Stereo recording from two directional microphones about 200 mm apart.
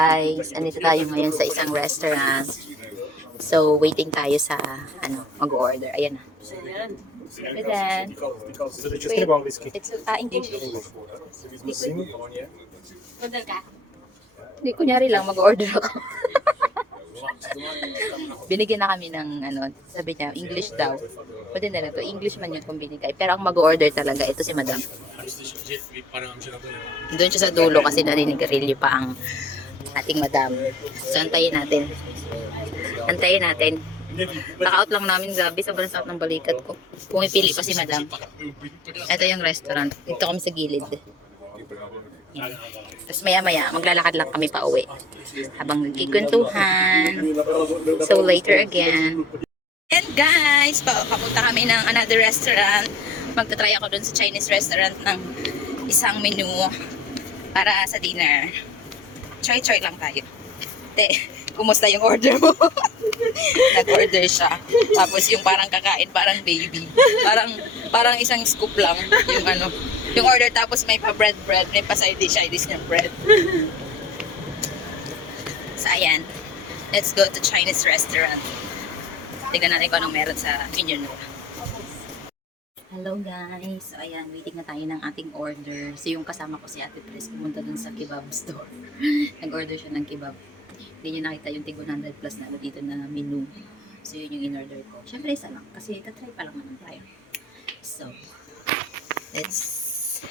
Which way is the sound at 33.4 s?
5° right (ahead or behind).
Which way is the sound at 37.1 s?
5° right (ahead or behind).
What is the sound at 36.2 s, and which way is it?
Speech, 20° right (ahead or behind).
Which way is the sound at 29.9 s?
20° right (ahead or behind).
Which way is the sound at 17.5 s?
10° right (ahead or behind).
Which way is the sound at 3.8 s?
5° right (ahead or behind).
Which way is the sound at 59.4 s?
5° left (ahead or behind).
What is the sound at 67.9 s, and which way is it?
Speech, 10° left (ahead or behind).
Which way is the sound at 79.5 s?
Centre (ahead or behind).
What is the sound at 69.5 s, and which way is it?
Speech, 5° left (ahead or behind).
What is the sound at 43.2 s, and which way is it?
Speech, 5° right (ahead or behind).